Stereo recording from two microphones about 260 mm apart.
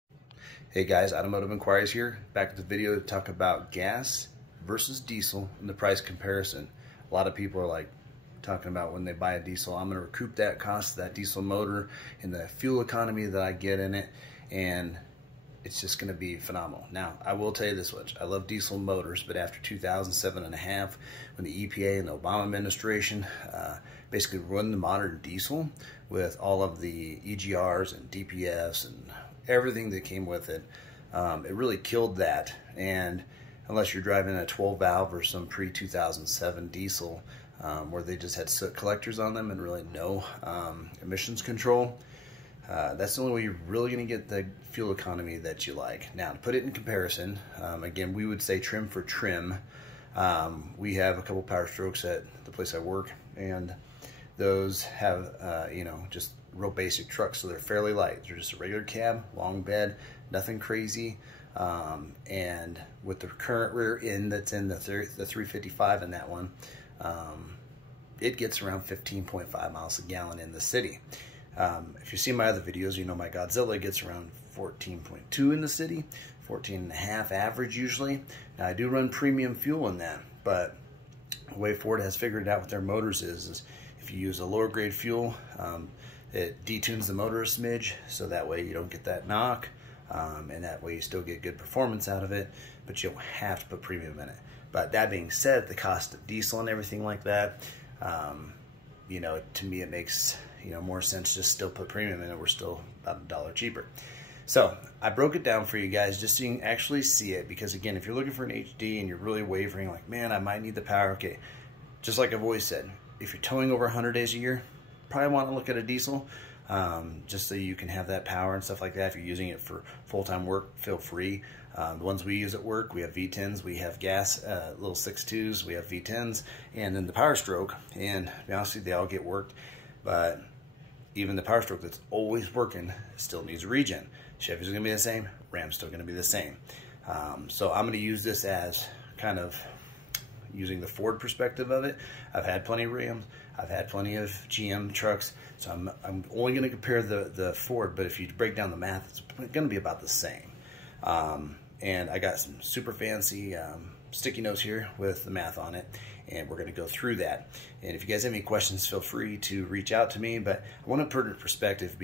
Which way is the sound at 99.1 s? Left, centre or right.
Centre.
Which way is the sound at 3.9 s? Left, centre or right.
Centre.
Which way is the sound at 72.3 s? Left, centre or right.
Centre.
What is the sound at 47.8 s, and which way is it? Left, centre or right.
Speech, centre.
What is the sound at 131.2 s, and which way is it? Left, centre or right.
Speech, centre.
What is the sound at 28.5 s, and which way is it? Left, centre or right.
Speech, centre.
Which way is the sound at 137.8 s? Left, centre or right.
Centre.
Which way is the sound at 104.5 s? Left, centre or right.
Centre.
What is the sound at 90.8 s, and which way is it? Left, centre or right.
Speech, centre.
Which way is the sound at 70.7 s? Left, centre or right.
Centre.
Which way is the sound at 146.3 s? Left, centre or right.
Centre.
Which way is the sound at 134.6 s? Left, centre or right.
Centre.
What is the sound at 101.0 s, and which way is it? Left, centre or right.
Speech, centre.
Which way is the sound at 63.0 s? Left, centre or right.
Centre.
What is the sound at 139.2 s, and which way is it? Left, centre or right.
Speech, centre.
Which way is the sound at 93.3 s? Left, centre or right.
Centre.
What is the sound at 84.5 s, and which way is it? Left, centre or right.
Speech, centre.